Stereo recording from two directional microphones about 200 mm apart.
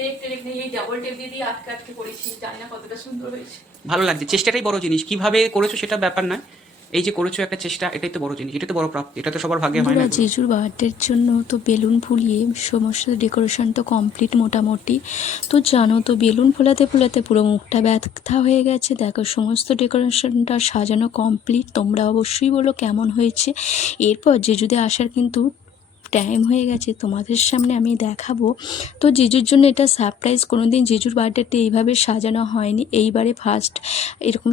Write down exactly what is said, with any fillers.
দেখতে দেখতে এই ডাবল টেপ দিয়ে দিয়ে আটকে আটকে করেছি, জানি না কতটা সুন্দর হয়েছে। ভালো লাগছে, চেষ্টাটাই বড় জিনিস। কিভাবে করেছো সেটা ব্যাপার নয়, এই যে করেছো একটা চেষ্টা, এটাই তো বড় জিনিস, এটা তো বড় প্রাপ্তি, এটা তো সবার ভাগ্যে হয় না। জিজুর বার্থডের জন্য তো বেলুন ফুলিয়ে সমস্ত ডেকোরেশন তো কমপ্লিট মোটামুটি। তো জানো তো বেলুন ফোলাতে ফোলাতে পুরো মুখটা ব্যথা হয়ে গেছে। দেখো সমস্ত ডেকোরেশনটা সাজানো কমপ্লিট। তোমরা অবশ্যই বলো কেমন হয়েছে। এরপর জিজুদের আসার কিন্তু টাইম হয়ে গেছে, তোমাদের সামনে আমি দেখাবো। তো জিজুর জন্য এটা সারপ্রাইজ, কোনো দিন জিজুর বার্থডেতে এইভাবে সাজানো হয়নি, এইবারে ফার্স্ট এরকম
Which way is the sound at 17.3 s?
30° left (ahead or behind).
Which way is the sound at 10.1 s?
40° left (ahead or behind).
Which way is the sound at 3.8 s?
Centre (ahead or behind).